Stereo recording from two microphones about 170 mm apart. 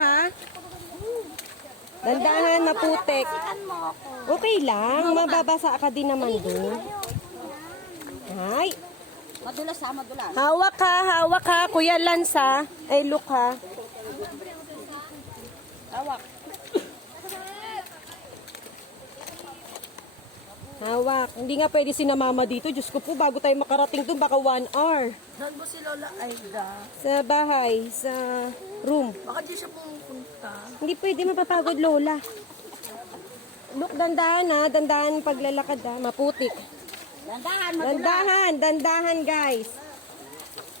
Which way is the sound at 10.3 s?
20° left (ahead or behind).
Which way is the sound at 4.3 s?
40° left (ahead or behind).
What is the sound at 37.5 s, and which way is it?
Speech, 35° left (ahead or behind).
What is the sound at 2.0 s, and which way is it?
A woman's voice, 50° left (ahead or behind).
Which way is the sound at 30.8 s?
45° left (ahead or behind).